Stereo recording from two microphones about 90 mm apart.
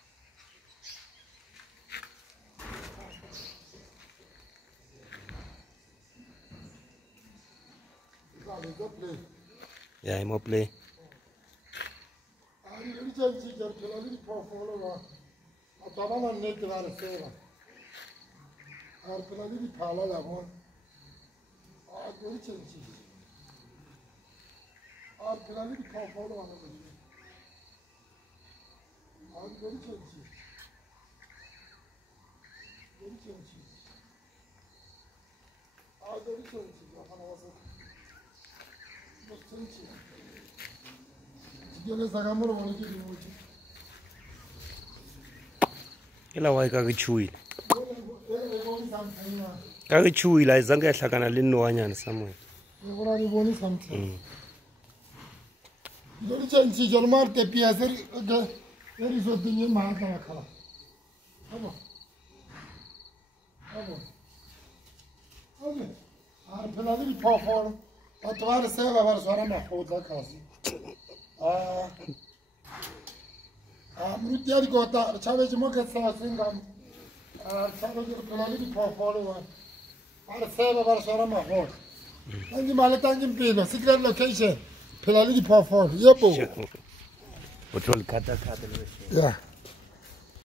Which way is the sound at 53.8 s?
10° right (ahead or behind).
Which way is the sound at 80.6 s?
30° right (ahead or behind).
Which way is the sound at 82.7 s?
30° right (ahead or behind).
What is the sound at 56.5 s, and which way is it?
Speech, 60° right (ahead or behind).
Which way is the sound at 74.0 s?
35° right (ahead or behind).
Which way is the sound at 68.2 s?
40° right (ahead or behind).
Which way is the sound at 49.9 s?
25° right (ahead or behind).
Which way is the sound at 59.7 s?
35° right (ahead or behind).